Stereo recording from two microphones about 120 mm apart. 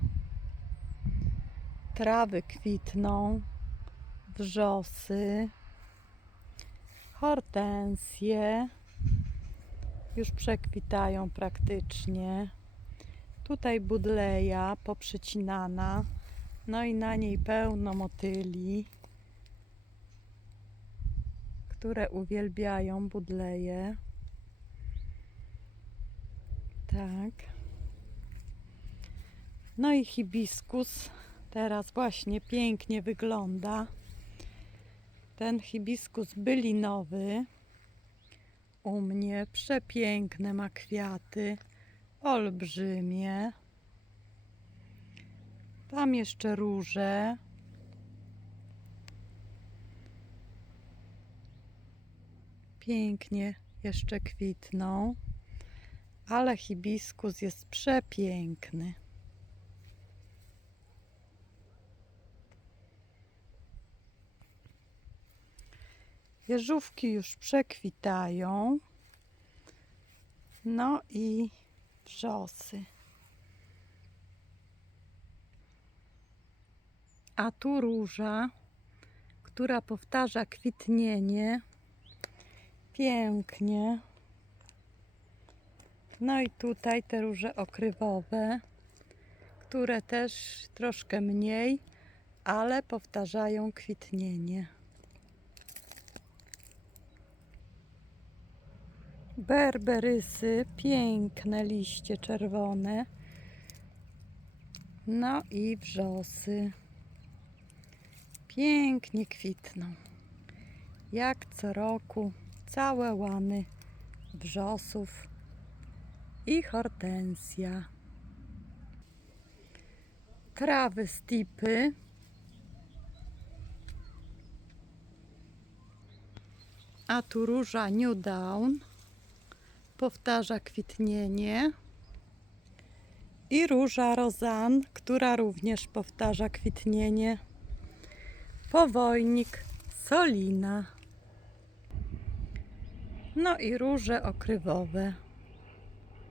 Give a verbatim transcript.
Trawy kwitną, wrzosy, hortensje już przekwitają praktycznie. Tutaj budleja poprzecinana, no i na niej pełno motyli, które uwielbiają budleje. Tak. No i hibiskus teraz właśnie pięknie wygląda. Ten hibiskus bylinowy u mnie przepiękne ma kwiaty, olbrzymie. Tam jeszcze róże. Pięknie jeszcze kwitną, ale hibiskus jest przepiękny. Jeżówki już przekwitają, no i wrzosy. A tu róża, która powtarza kwitnienie. Pięknie. No i tutaj te róże okrywowe, które też troszkę mniej, ale powtarzają kwitnienie. Berberysy, piękne liście czerwone. No i wrzosy. Pięknie kwitną. Jak co roku całe łany wrzosów i hortensja. Trawy stipy. A tu róża New Dawn powtarza kwitnienie. I róża Rozan, która również powtarza kwitnienie. Powojnik Solina. No i róże okrywowe.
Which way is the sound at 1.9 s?
5° left (ahead or behind).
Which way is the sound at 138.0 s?
15° left (ahead or behind).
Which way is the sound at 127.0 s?
Centre (ahead or behind).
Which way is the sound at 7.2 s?
10° left (ahead or behind).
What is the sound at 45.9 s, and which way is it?
Speech, 5° left (ahead or behind).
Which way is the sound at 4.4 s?
5° left (ahead or behind).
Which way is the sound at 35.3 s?
5° left (ahead or behind).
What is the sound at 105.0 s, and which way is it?
Speech, 15° left (ahead or behind).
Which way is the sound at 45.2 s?
5° left (ahead or behind).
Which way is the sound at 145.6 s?
80° left.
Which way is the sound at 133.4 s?
Centre (ahead or behind).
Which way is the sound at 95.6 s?
90° right.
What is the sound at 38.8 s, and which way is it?
Speech, 15° left (ahead or behind).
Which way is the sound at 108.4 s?
5° left (ahead or behind).